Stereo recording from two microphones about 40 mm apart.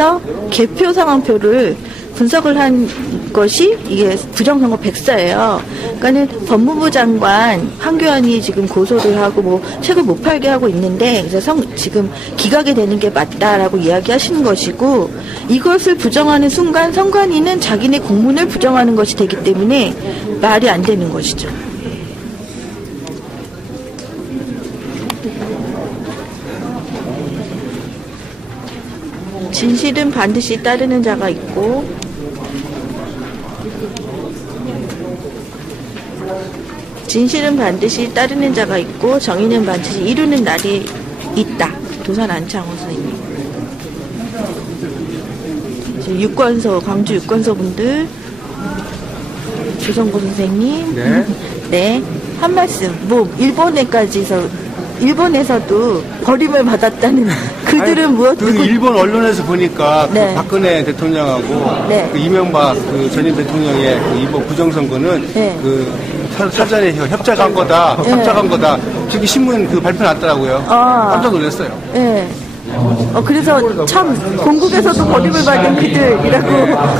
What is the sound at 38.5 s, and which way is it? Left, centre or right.
A woman's voice, right.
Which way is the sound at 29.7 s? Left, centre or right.
Right.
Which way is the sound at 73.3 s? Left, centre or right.
Right.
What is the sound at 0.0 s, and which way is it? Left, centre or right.
A woman's voice, right.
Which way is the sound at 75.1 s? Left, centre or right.
Right.